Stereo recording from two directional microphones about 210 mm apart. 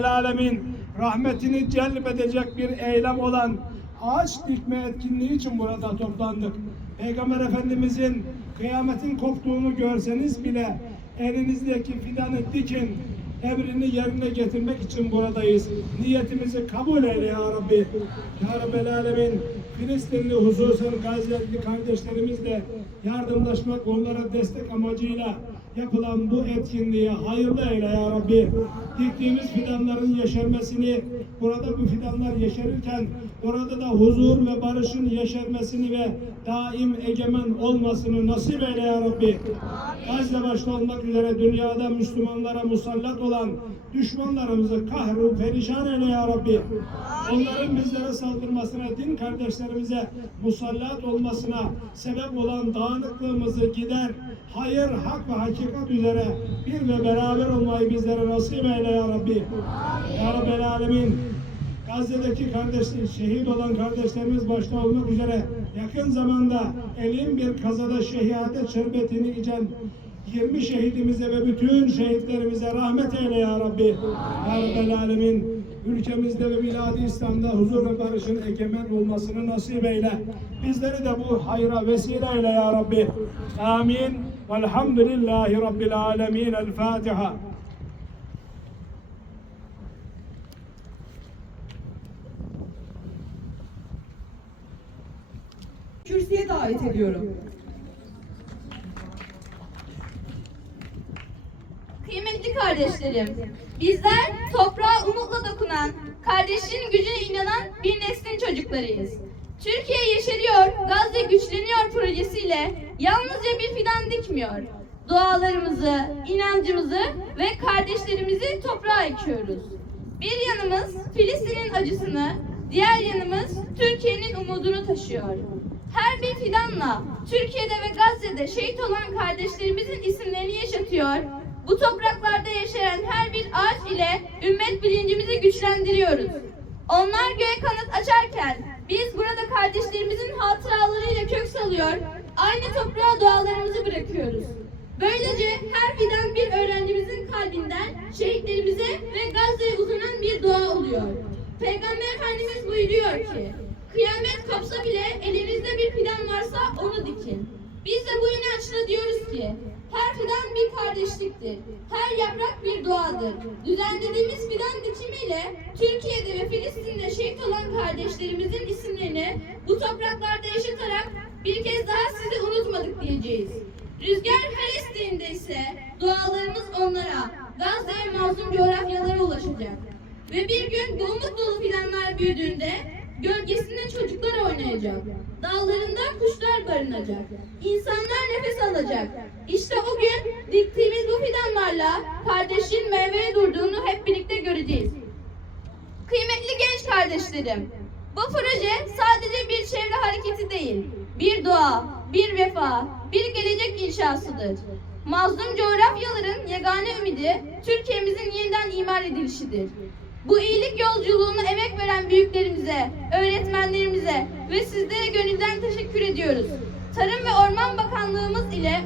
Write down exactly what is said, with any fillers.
Alemin rahmetini celbedecek bir eylem olan ağaç dikme etkinliği için burada toplandık. Peygamber Efendimizin kıyametin koptuğunu görseniz bile elinizdeki fidanı dikin emrini yerine getirmek için buradayız. Niyetimizi kabul eyle ya Rabbi. Ya Rabbel Alemin, Filistinli hususen Gazze'li kardeşlerimizle yardımlaşmak, onlara destek amacıyla yapılan bu etkinliğe hayırlı eyle ya Rabbi. Diktiğimiz fidanların yeşermesini, burada bu fidanlar yeşerirken orada da huzur ve barışın yeşermesini ve daim egemen olmasını nasip eyle ya Rabbi. Gazze başta olmak üzere dünyada Müslümanlara musallat olan düşmanlarımızı kahru perişan eyle ya Rabbi. Onların bizlere saldırmasına, din kardeşlerimize musallat olmasına sebep olan dağınıklığımızı gider, hayır, hak ve hakikat üzere bir ve beraber olmayı bizlere nasip eyle ya Rabbi. Ya Rabbel Alemin, Gazze'deki kardeşler, şehit olan kardeşlerimiz başta olmak üzere yakın zamanda elin bir kazada şehadet şerbetini içen yirmi şehidimize ve bütün şehitlerimize rahmet eyle ya Rabbi. Ya Rabbel Alemin, ülkemizde ve bilad-i İslam'da huzur ve barışın egemen olmasını nasip eyle. Bizleri de bu hayra vesile eyle ya Rabbi. Amin. Velhamdülillahi Rabbil Alemin. El Fatiha. Kürsüye davet ediyorum. Kıymetli kardeşlerim, bizler toprağa umutla dokunan, kardeşin gücüne inanan bir neslin çocuklarıyız. Türkiye yeşeriyor, Gazze güçleniyor projesiyle yalnızca bir fidan dikmiyor. Dualarımızı, inancımızı ve kardeşlerimizi toprağa ekiyoruz. Bir yanımız Filistin'in acısını, diğer yanımız Türkiye'nin umudunu taşıyor. Her bir fidanla Türkiye'de ve Gazze'de şehit olan kardeşlerimizin isimlerini yaşatıyor. Bu topraklarda yaşayan her bir ağaç ile ümmet bilincimizi güçlendiriyoruz. Onlar göğe kanat açarken biz burada kardeşlerimizin hatıralarıyla kök salıyor, aynı toprağa dualarımızı bırakıyoruz. Böylece her fidan bir öğrencimizin kalbinden şehitlerimize ve Gazze'ye uzanan bir dua oluyor. Peygamber Efendimiz buyuruyor ki, kıyamet kopsa bile elinizde bir fidan varsa onu dikin. Biz de bu inançla diyoruz ki, her fidan bir kardeşliktir, her yaprak bir duadır. Düzenlediğimiz fidan dikimiyle Türkiye'de ve Filistin'de şehit olan kardeşlerimizin isimlerini bu topraklarda yaşatarak bir kez daha sizi unutmadık diyeceğiz. Rüzgar her estiğinde ise dualarımız onlara, Gazze'ye mazlum coğrafyalara ulaşacak. Ve bir gün bu umut dolu fidanlar büyüdüğünde gölgesinde çocuklar oynayacak. Dallarında kuşlar barınacak. İnsanlar nefes alacak. İşte o gün diktiğimiz bu fidanlarla kardeşin meyveye durduğunu hep birlikte göreceğiz. Kıymetli genç kardeşlerim, bu proje sadece bir çevre hareketi değil, bir dua, bir vefa, bir gelecek inşasıdır. Mazlum coğrafyaların yegane ümidi Türkiye'mizin yeniden imar edilişidir. Bu iyilik yolculuğuna emek veren büyüklerimize, öğretmenlerimize ve sizlere gönülden teşekkür ediyoruz. Tarım ve Orman Bakanlığımız ile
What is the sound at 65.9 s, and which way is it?
Speech, 35° right (ahead or behind).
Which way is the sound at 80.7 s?
35° right (ahead or behind).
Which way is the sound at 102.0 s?
Centre (ahead or behind).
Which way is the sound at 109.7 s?
Centre (ahead or behind).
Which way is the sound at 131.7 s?
5° left (ahead or behind).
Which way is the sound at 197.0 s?
Centre (ahead or behind).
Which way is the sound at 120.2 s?
5° left (ahead or behind).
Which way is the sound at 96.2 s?
55° right (ahead or behind).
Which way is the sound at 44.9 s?
35° right (ahead or behind).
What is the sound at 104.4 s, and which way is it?
A woman's voice, 5° left (ahead or behind).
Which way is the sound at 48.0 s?
35° right (ahead or behind).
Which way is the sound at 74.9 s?
45° right (ahead or behind).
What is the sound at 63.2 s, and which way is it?
A man's voice, 35° right (ahead or behind).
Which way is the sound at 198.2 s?
Centre (ahead or behind).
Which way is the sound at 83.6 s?
Centre (ahead or behind).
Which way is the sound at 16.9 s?
50° right (ahead or behind).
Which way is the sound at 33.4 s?
35° right (ahead or behind).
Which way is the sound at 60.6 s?
35° right (ahead or behind).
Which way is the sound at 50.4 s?
35° right (ahead or behind).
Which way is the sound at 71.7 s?
35° right (ahead or behind).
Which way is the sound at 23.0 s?
50° right (ahead or behind).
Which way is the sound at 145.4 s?
45° right (ahead or behind).